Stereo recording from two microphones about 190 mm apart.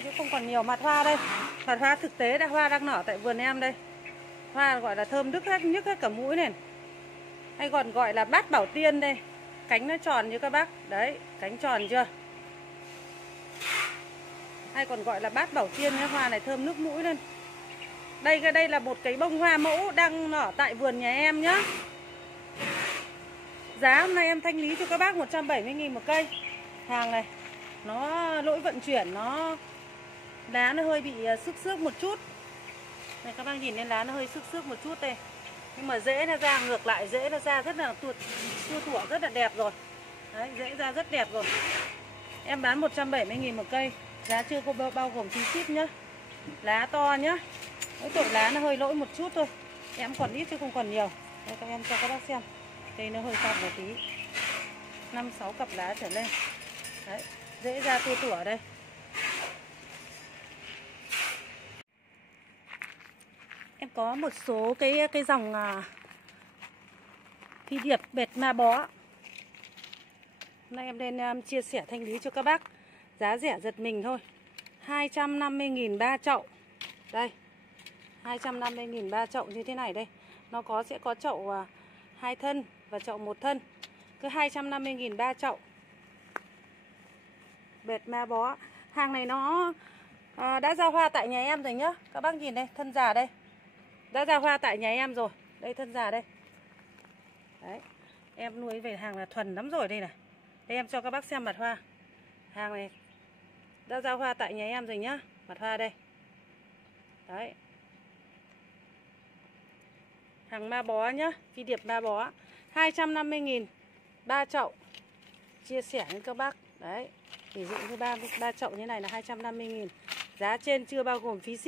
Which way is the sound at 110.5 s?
Centre (ahead or behind).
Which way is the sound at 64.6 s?
10° right (ahead or behind).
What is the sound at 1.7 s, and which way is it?
A woman's voice, 10° right (ahead or behind).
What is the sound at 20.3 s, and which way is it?
Speech, centre (ahead or behind).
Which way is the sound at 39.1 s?
5° left (ahead or behind).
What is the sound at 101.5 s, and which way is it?
Speech, 5° right (ahead or behind).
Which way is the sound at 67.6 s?
Centre (ahead or behind).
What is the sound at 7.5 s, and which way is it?
A woman's voice, centre (ahead or behind).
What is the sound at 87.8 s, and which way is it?
Speech, 15° left (ahead or behind).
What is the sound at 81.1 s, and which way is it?
Speech, centre (ahead or behind).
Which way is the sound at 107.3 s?
Centre (ahead or behind).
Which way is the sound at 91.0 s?
Centre (ahead or behind).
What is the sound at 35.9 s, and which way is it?
Speech, 5° left (ahead or behind).